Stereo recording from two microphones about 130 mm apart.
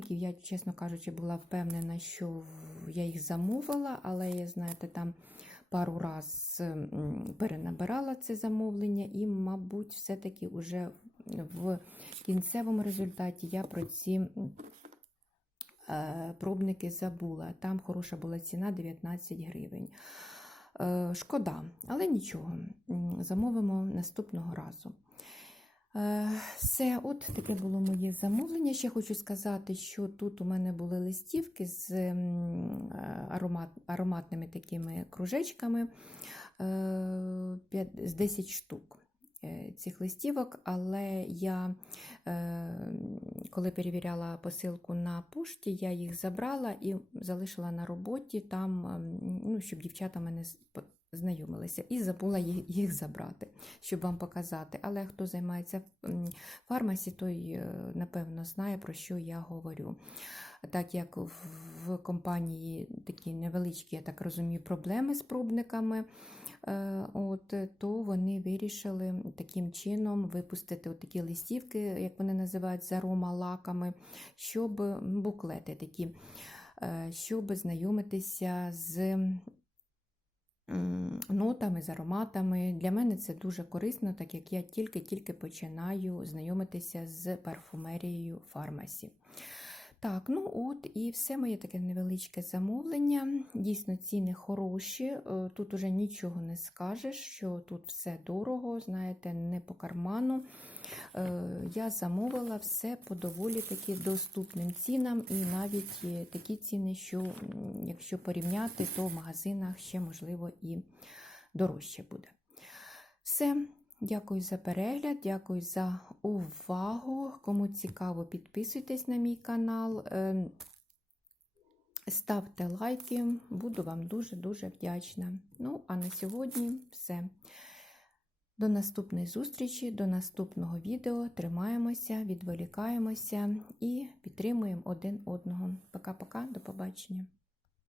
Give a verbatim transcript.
Я, чесно кажучи, була впевнена, що я їх замовила, але я, знаєте, там пару раз перенабирала це замовлення і, мабуть, все-таки вже в кінцевому результаті я про ці пробники забула. Там хороша була ціна дев'ятнадцять гривень. Шкода, але нічого, замовимо наступного разу. Все, от таке було моє замовлення. Ще хочу сказати, що тут у мене були листівки з аромат, ароматними такими кружечками, з десять штук цих листівок, але я, коли перевіряла посилку на пошті, я їх забрала і залишила на роботі, там, ну, щоб дівчата мене знайомилися, і забула їх забрати, щоб вам показати. Але хто займається фармасі, той, напевно, знає, про що я говорю. Так як в компанії такі невеличкі, я так розумію, проблеми з пробниками, от, то вони вирішили таким чином випустити от такі листівки, як вони називають, з аромалаками, щоб буклети такі, щоб знайомитися з нотами, з ароматами. Для мене це дуже корисно, так як я тільки-тільки починаю знайомитися з парфумерією фармасі. Так, ну от і все моє таке невеличке замовлення. Дійсно, ціни хороші, тут уже нічого не скажеш, що тут все дорого, знаєте, не по карману. Я замовила все по доволі таки доступним цінам, і навіть такі ціни, що якщо порівняти, то в магазинах ще, можливо, і дорожче буде. Все. Дякую за перегляд, дякую за увагу. Кому цікаво, підписуйтесь на мій канал, ставте лайки, буду вам дуже-дуже вдячна. Ну, а на сьогодні все. До наступної зустрічі, до наступного відео. Тримаємося, відволікаємося і підтримуємо один одного. Пока-пока, до побачення.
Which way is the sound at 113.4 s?
Centre (ahead or behind).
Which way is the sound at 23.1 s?
5° right (ahead or behind).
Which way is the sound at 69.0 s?
Centre (ahead or behind).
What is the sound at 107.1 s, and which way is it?
Speech, 10° left (ahead or behind).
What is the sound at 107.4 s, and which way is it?
Speech, 5° right (ahead or behind).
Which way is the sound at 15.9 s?
Centre (ahead or behind).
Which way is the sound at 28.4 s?
5° right (ahead or behind).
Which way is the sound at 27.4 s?
20° right (ahead or behind).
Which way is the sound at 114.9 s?
Centre (ahead or behind).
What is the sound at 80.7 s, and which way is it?
Speech, 5° right (ahead or behind).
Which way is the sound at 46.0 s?
Centre (ahead or behind).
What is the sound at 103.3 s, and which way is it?
Speech, 20° right (ahead or behind).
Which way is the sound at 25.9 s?
Centre (ahead or behind).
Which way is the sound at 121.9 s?
Centre (ahead or behind).